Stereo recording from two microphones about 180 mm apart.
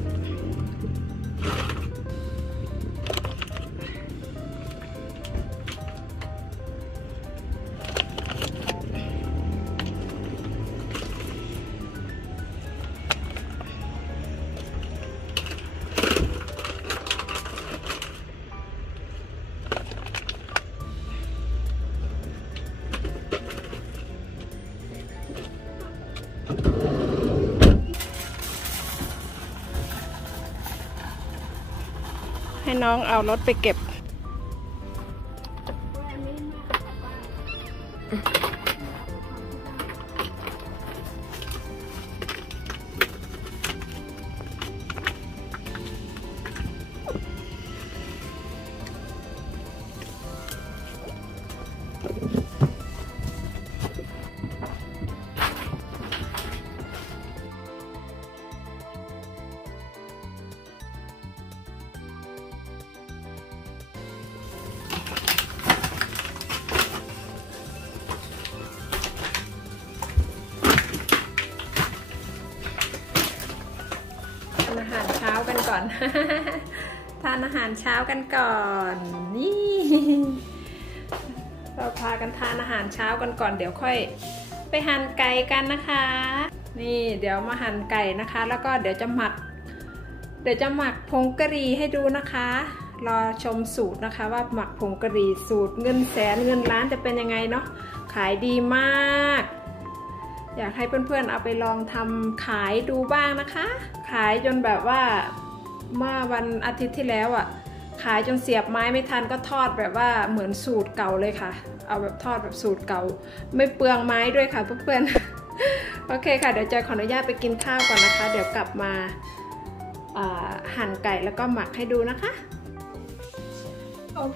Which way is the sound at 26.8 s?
Centre (ahead or behind).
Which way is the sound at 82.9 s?
5° right (ahead or behind).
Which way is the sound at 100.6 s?
Centre (ahead or behind).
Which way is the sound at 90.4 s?
5° right (ahead or behind).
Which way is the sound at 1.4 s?
Centre (ahead or behind).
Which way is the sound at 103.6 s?
Centre (ahead or behind).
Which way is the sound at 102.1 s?
Centre (ahead or behind).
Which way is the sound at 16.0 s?
Centre (ahead or behind).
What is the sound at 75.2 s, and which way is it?
Speech, 5° right (ahead or behind).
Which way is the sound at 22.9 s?
Centre (ahead or behind).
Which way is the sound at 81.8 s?
15° left (ahead or behind).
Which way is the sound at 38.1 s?
20° right (ahead or behind).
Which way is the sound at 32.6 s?
Centre (ahead or behind).